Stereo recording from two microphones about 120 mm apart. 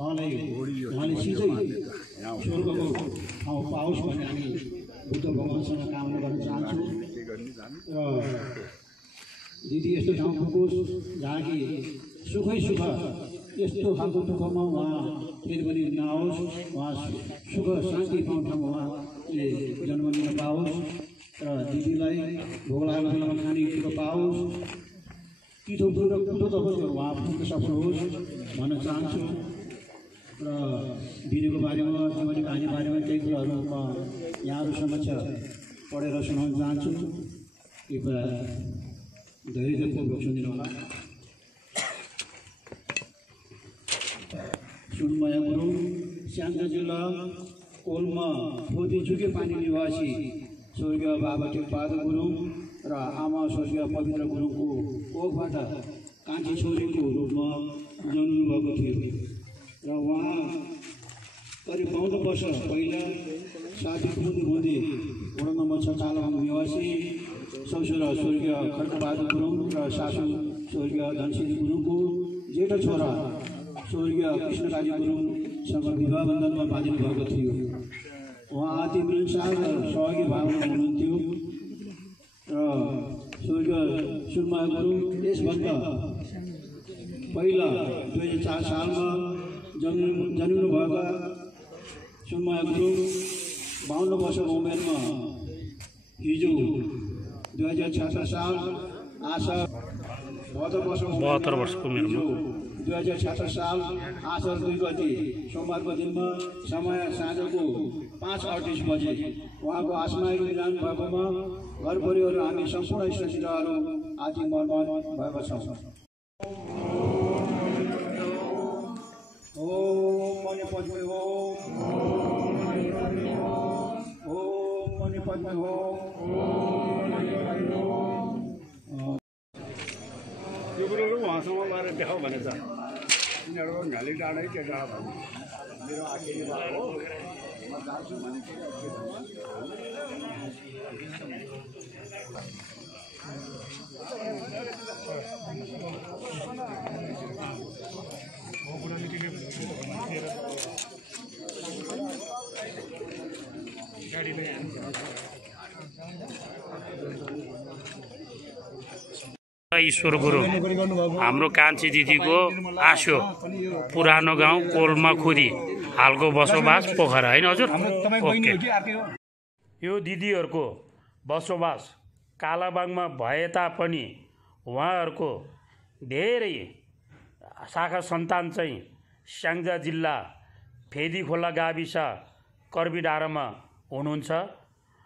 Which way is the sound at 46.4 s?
5° right (ahead or behind).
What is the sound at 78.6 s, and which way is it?
A man's voice, 15° right (ahead or behind).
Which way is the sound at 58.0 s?
40° left (ahead or behind).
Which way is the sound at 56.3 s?
80° left.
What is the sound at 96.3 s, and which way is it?
A man's voice, 5° right (ahead or behind).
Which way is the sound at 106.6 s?
Centre (ahead or behind).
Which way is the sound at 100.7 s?
5° left (ahead or behind).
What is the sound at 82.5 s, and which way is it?
A man's voice, 15° right (ahead or behind).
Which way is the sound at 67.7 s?
5° right (ahead or behind).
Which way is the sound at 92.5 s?
Centre (ahead or behind).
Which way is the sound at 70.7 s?
15° right (ahead or behind).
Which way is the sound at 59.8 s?
85° left.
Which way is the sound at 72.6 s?
10° right (ahead or behind).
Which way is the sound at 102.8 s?
5° left (ahead or behind).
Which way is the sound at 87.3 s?
5° right (ahead or behind).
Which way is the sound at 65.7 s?
20° left (ahead or behind).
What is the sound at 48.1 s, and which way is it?
A man's voice, centre (ahead or behind).